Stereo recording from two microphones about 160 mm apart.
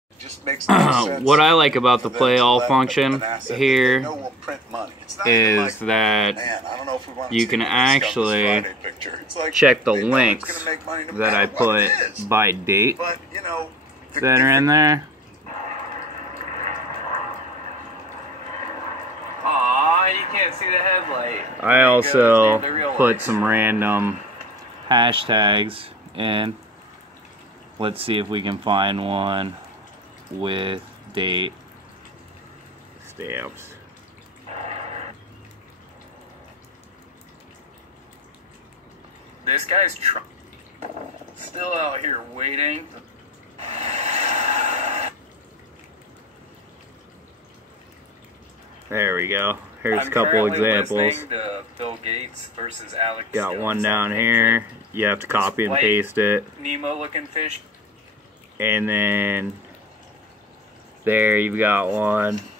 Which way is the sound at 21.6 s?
10° right (ahead or behind).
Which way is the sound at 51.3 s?
40° right (ahead or behind).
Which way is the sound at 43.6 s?
40° right (ahead or behind).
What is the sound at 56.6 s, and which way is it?
Speech, 45° right (ahead or behind).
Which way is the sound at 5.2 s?
20° left (ahead or behind).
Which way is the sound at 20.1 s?
45° right (ahead or behind).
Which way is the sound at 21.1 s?
45° right (ahead or behind).